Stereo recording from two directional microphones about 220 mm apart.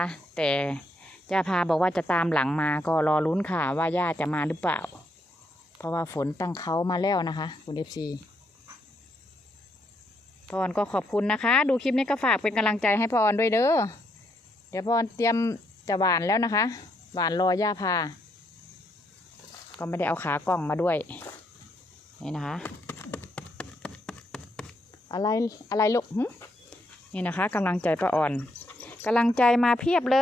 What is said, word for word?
แต่ย่าพาบอกว่าจะตามหลังมาก็รอลุ้นค่ะว่าย่าจะมาหรือเปล่าเพราะว่าฝนตั้งเขามาแล้วนะคะคุณเอฟซีพ่อออนก็ขอบคุณนะคะดูคลิปนี้ก็ฝากเป็นกำลังใจให้พ่อออนด้วยเด้อเดี๋ยวพ่อออนเตรียมจะหวานแล้วนะคะหวานรอย่าพาก็ไม่ได้เอาขากล้องมาด้วยนี่นะคะอะไรอะไรลูกนี่นะคะกำลังใจป้าอ่อนกำลังใจมาเพียบเลย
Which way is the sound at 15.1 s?
15° left (ahead or behind).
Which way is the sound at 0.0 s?
5° left (ahead or behind).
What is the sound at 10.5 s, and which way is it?
Speech, 5° left (ahead or behind).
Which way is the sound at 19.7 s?
10° left (ahead or behind).